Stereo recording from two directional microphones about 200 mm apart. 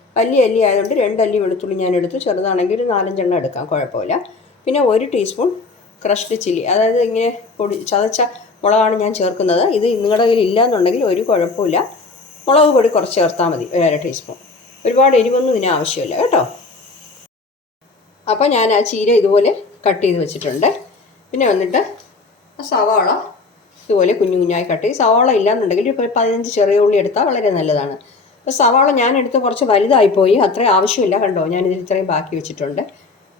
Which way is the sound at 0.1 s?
35° left (ahead or behind).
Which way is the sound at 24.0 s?
35° left (ahead or behind).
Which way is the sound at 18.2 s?
35° left (ahead or behind).